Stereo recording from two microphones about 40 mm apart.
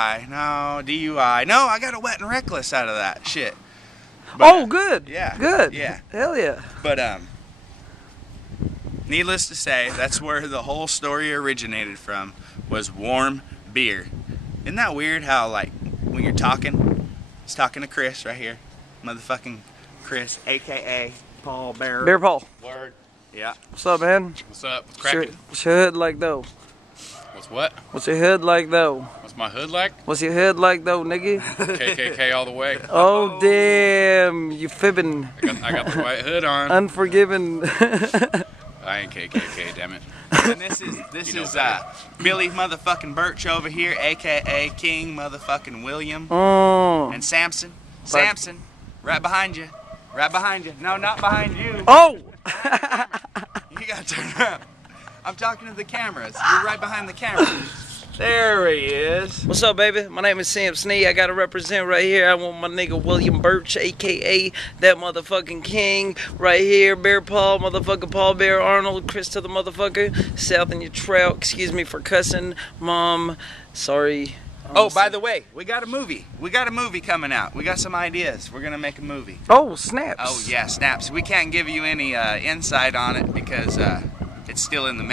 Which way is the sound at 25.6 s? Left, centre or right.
Right.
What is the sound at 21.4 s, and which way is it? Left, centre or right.
Speech, left.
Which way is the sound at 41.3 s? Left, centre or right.
Left.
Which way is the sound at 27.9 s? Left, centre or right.
Right.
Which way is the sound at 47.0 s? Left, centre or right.
Centre.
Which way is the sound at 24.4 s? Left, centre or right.
Centre.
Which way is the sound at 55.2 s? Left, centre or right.
Centre.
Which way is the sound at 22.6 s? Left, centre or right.
Left.